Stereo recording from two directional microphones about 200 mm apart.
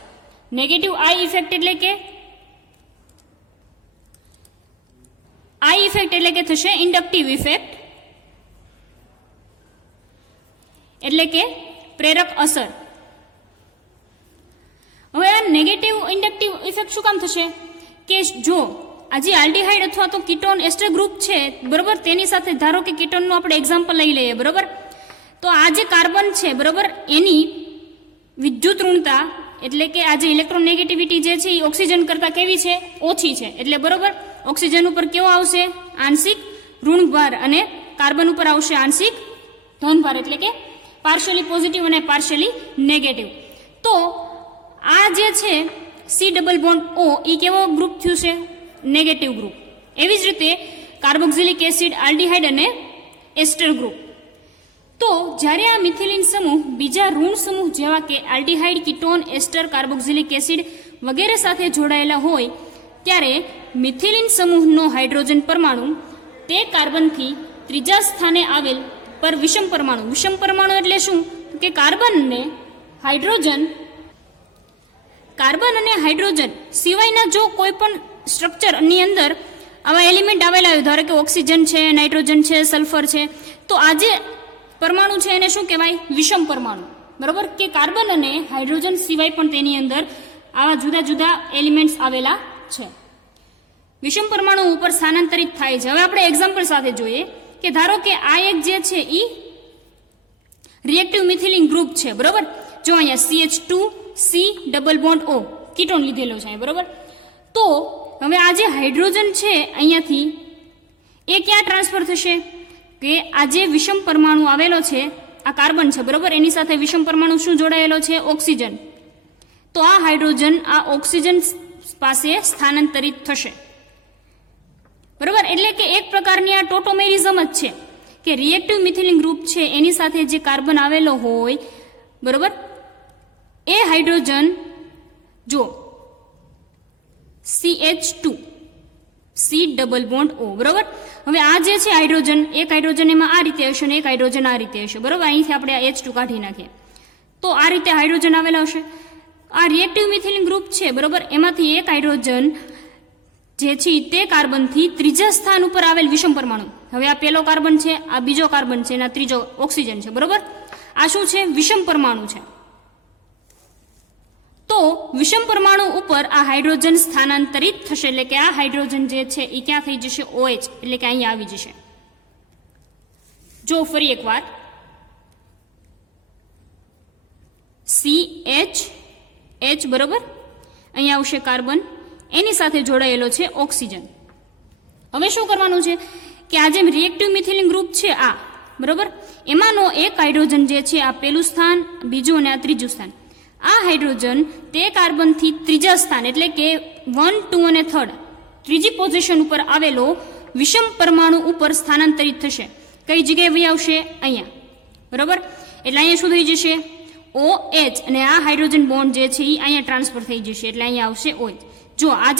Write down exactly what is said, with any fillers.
Negative આઈ effect એટલે કે આઈ effect એટલે કે થશે ઇન્ડક્ટિવ ઇફેક્ટ, એટલે કે પ્રેરક અસર. હવે આ નેગેટિવ ઇન્ડક્ટિવ ઇફેક્ટ શું કામ થશે કે જો આ જે આલ્ડીહાઇડ અથવા તો કીટોન એસ્ટર ગ્રુપ છે બરોબર, તેની સાથે ધારો કે કીટોનનું આપણે એક્ઝામ્પલ લઈ લઈએ બરોબર, તો આ જે કાર્બન છે બરોબર એની વિદ્યુત ઋણતા એટલે કે આ જે ઇલેક્ટ્રોનેગેટિવિટી જે છે એ ઓક્સિજન કરતાં કેવી છે, ઓછી છે. એટલે બરોબર ઓક્સિજન ઉપર કેવો આવશે આંશિક ઋણભાર અને કાર્બન ઉપર આવશે આંશિક ધનભાર, એટલે કે પાર્શિયલી પોઝિટિવ અને પાર્શિયલી નેગેટિવ. તો આ જે છે સી ડબલ બોન્ડ ઓ એ કેવો ગ્રુપ થયું છે, નેગેટિવ ગ્રુપ. એવી જ રીતે કાર્બોક્સિલિક એસિડ, આલ્ડીહાઇડ અને એસ્ટર ગ્રુપ. તો જ્યારે આ મિથિલિન સમૂહ બીજા ઋણ સમૂહ જેવા કે આલ્ડીહાઇડ, કીટોન, એસ્ટર, કાર્બોક્સિલિક એસિડ વગેરે સાથે જોડાયેલા હોય ત્યારે મિથિલિન સમૂહનો હાઇડ્રોજન પરમાણુ તે કાર્બનથી ત્રીજા સ્થાને આવેલ પર વિષમ પરમાણુ, વિષમ પરમાણુ એટલે શું કે કાર્બનને હાઇડ્રોજન કાર્બન અને હાઇડ્રોજન સિવાયના જો કોઈ પણ સ્ટ્રક્ચરની અંદર આવા એલિમેન્ટ આવેલા હોય, ધારો કે ઓક્સિજન છે, નાઇટ્રોજન છે, સલ્ફર છે, તો આ જે પરમાણુ છે એને શું કહેવાય, વિષમ પરમાણુ બરોબર, કે કાર્બન અને હાઇડ્રોજન સિવાય પણ તેની અંદર આવા જુદા જુદા એલિમેન્ટ્સ આવેલા છે. વિષમ પરમાણુ ઉપર સ્થાનાંતરિત થાય છે. હવે આપણે એક્ઝામ્પલ સાથે જોઈએ કે ધારો કે આ એક જે છે એ રિએક્ટિવ મિથિલિન ગ્રુપ છે બરોબર. જો અહીંયા C H two C double bond ઓ કીટોન લીધેલો છે બરોબર. તો હવે આ જે હાઇડ્રોજન છે અહીંયાથી એ ક્યાં ટ્રાન્સફર થશે કે આ જે વિષમ પરમાણુ આવેલો છે આ કાર્બન છે બરોબર, એની સાથે વિષમ પરમાણુ શું જોડાયેલો છે, ઓક્સિજન. તો આ હાઇડ્રોજન આ ઓક્સિજન પાસે સ્થાનાંતરિત થશે બરોબર. એટલે કે એક પ્રકારની આ ટોટોમેરિઝમ જ છે કે રિએક્ટિવ મિથિલિન ગ્રુપ છે એની સાથે જે કાર્બન આવેલો હોય બરોબર, એ હાઇડ્રોજન જો C H two C double bond ઓ બરોબર. હવે આ જે છે હાઇડ્રોજન, એક હાઇડ્રોજન એમાં આ રીતે હશે અને એક હાઇડ્રોજન આ રીતે હશે બરોબર. અહીંથી આપણે આ એચ ટુ કાઢી નાખીએ તો આ રીતે હાઇડ્રોજન આવેલા હશે. આ રિએક્ટિવ મિથિલિન ગ્રુપ છે બરોબર, એમાંથી એક હાઇડ્રોજન જે છે તે કાર્બનથી ત્રીજા સ્થાન ઉપર આવેલ વિષમ પરમાણુ, હવે આ પહેલો કાર્બન છે, આ બીજો કાર્બન છે અને આ ત્રીજો ઓક્સિજન છે બરોબર, આ શું છે, વિષમ પરમાણુ છે. તો વિષમ પરમાણુ ઉપર આ હાઇડ્રોજન સ્થાનાંતરિત થશે, એટલે કે આ હાઇડ્રોજન જે છે એ ક્યાં થઈ જશે, ઓએચ, એટલે કે અહીંયા આવી જશે. જો ફરી એક વાર સી એચ એચ બરોબર, અહીંયા આવશે કાર્બન, એની સાથે જોડાયેલો છે ઓક્સિજન. હવે શું કરવાનું છે કે આ જે રિએક્ટિવ મિથિલિન ગ્રુપ છે આ બરોબર, એમાંનો એક હાઇડ્રોજન જે છે આ પહેલું સ્થાન, બીજું અને આ ત્રીજું સ્થાન, આ હાઇડ્રોજન તે કાર્બનથી ત્રીજા સ્થાન એટલે કે વન ટુ અને થર્ડ ત્રીજી પોઝિશન ઉપર આવેલો વિષમ પરમાણુ ઉપર સ્થાનાંતરિત થશે. કઈ જગ્યાએ વહી આવશે, અહીંયા બરોબર. એટલે અહીંયા શું થઈ જશે, ઓ એચ, અને આ હાઇડ્રોજન બોન્ડ જે છે એ અહીંયા ટ્રાન્સફર થઈ જશે એટલે અહીંયા આવશે ઓએચ. જો આ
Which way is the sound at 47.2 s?
45° right (ahead or behind).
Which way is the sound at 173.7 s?
35° right (ahead or behind).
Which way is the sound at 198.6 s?
30° right (ahead or behind).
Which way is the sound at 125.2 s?
50° right (ahead or behind).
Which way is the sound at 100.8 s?
45° right (ahead or behind).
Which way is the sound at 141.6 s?
50° right (ahead or behind).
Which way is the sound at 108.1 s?
45° right (ahead or behind).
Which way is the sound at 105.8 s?
30° right (ahead or behind).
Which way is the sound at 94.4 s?
50° right (ahead or behind).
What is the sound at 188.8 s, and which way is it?
A woman's voice, 55° right (ahead or behind).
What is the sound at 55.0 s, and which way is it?
A woman's voice, 40° right (ahead or behind).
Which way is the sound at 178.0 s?
50° right (ahead or behind).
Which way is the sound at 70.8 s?
45° right (ahead or behind).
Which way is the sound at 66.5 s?
30° right (ahead or behind).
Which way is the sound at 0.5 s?
25° right (ahead or behind).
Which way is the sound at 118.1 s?
45° right (ahead or behind).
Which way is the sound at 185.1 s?
30° right (ahead or behind).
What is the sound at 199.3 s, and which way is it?
A woman's voice, 45° right (ahead or behind).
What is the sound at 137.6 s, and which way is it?
A woman's voice, 50° right (ahead or behind).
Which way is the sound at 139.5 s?
50° right (ahead or behind).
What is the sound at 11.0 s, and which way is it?
A woman's voice, 35° right (ahead or behind).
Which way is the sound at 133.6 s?
45° right (ahead or behind).